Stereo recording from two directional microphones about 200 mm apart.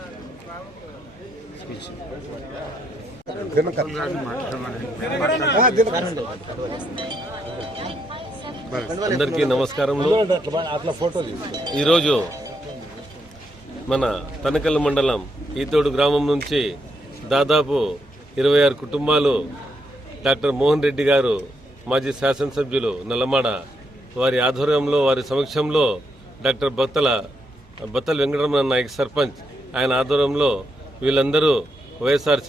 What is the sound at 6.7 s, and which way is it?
Speech, 25° right (ahead or behind).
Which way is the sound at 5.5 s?
45° right (ahead or behind).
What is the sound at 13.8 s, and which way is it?
A man's voice, 5° left (ahead or behind).